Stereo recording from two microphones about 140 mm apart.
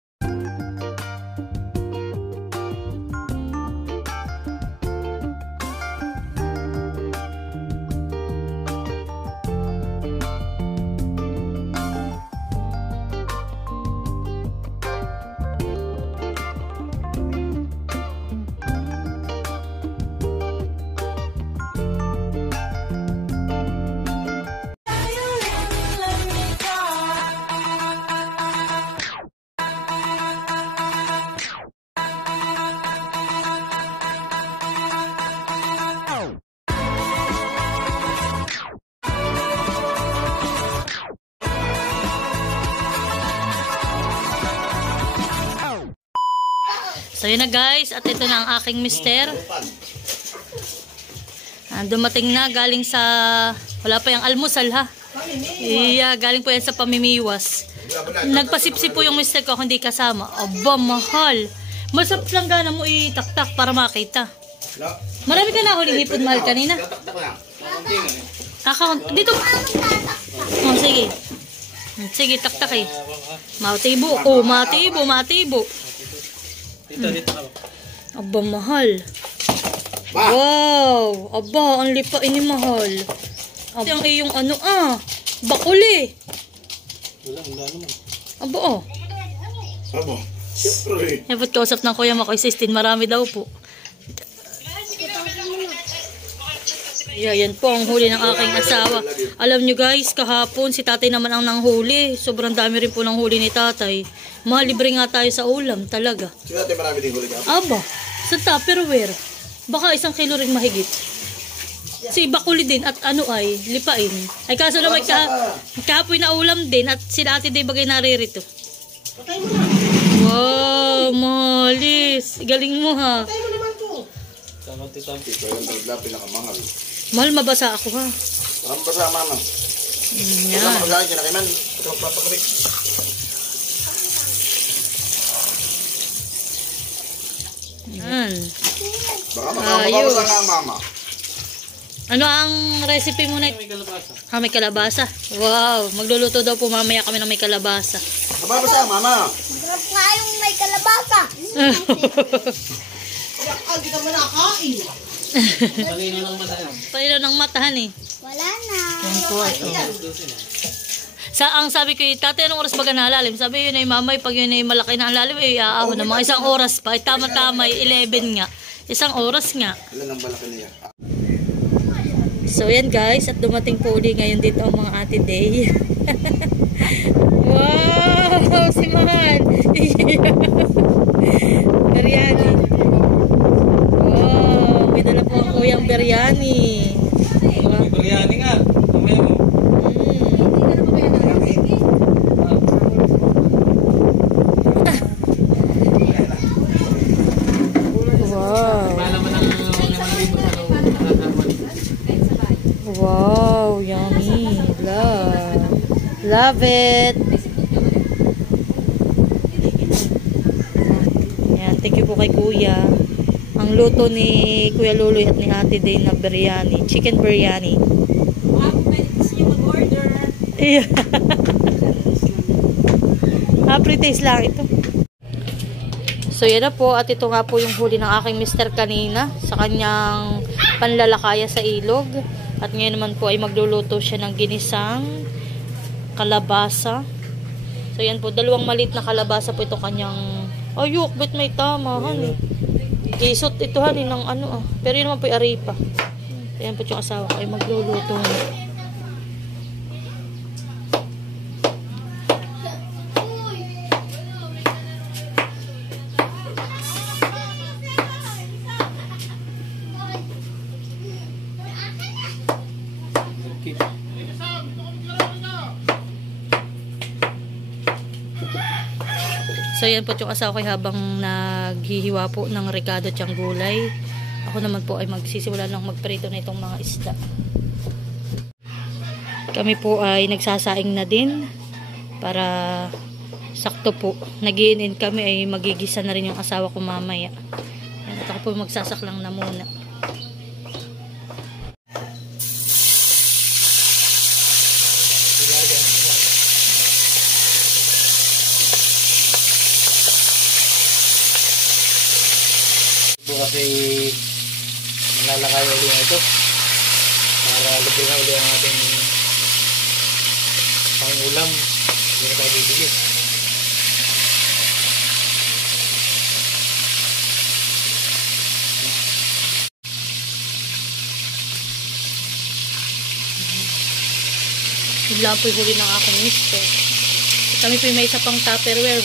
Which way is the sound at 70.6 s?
50° right (ahead or behind).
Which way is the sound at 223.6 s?
15° right (ahead or behind).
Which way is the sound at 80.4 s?
10° right (ahead or behind).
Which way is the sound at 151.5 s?
10° right (ahead or behind).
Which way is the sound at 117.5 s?
5° right (ahead or behind).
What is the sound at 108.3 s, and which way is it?
Speech, 20° right (ahead or behind).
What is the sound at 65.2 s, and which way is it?
Speech, 25° right (ahead or behind).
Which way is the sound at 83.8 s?
15° right (ahead or behind).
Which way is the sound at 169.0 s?
10° right (ahead or behind).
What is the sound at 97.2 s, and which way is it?
Speech, 5° right (ahead or behind).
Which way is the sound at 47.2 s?
Centre (ahead or behind).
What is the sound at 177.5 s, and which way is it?
Speech, 60° right (ahead or behind).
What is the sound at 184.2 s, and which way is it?
Sheep, 60° right (ahead or behind).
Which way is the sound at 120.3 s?
10° right (ahead or behind).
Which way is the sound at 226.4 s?
5° left (ahead or behind).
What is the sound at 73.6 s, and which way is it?
Speech, 15° right (ahead or behind).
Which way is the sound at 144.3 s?
5° right (ahead or behind).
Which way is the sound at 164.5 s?
15° right (ahead or behind).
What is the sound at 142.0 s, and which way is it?
A woman's voice, 5° right (ahead or behind).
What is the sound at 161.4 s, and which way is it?
A woman's voice, 10° right (ahead or behind).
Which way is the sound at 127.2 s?
20° right (ahead or behind).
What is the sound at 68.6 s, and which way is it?
Speech, 25° right (ahead or behind).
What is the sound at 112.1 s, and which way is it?
Speech, 20° right (ahead or behind).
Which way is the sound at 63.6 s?
15° right (ahead or behind).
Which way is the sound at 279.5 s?
5° left (ahead or behind).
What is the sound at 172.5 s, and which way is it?
Speech, 40° right (ahead or behind).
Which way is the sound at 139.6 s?
Centre (ahead or behind).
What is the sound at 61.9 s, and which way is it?
Speech, 25° right (ahead or behind).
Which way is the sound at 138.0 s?
Centre (ahead or behind).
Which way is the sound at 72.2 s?
5° right (ahead or behind).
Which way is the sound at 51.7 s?
5° right (ahead or behind).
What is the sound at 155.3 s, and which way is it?
Speech, 5° right (ahead or behind).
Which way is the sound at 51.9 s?
20° right (ahead or behind).